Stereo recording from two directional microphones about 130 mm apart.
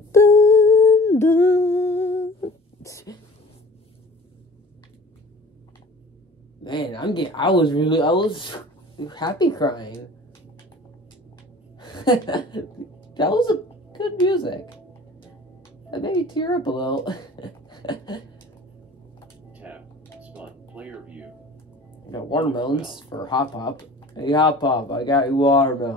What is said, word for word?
ドゥンドゥンMan, I'm getting, I was really, I was happy crying. That was a good music. That made me tear up a little. Tap, spot, player view. I got watermelons for Hop Hop. Hey Hop Hop, I got you watermelons.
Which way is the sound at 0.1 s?
20° left (ahead or behind).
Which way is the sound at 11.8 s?
40° left (ahead or behind).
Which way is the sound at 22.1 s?
40° left (ahead or behind).